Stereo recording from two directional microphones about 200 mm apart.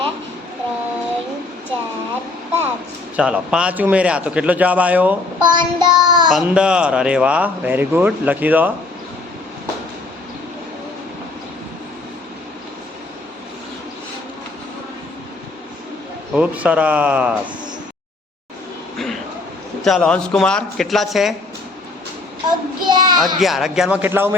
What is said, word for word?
ત્રણ ચાર પાંચ. ચાલો પાંચ ઉમેર્યા તો કેટલો જવાબ આવ્યો? પંદર. પંદર. અરે વાહ, વેરી ગુડ. લખી દો. ખૂબ સરસ. ચાલો અંશકુમાર કેટલા છે? અગિયાર. અગિયાર. અગિયારમાં કેટલા ઉમેર?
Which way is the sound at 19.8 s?
Centre (ahead or behind).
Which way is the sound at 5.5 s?
20° right (ahead or behind).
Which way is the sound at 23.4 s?
Centre (ahead or behind).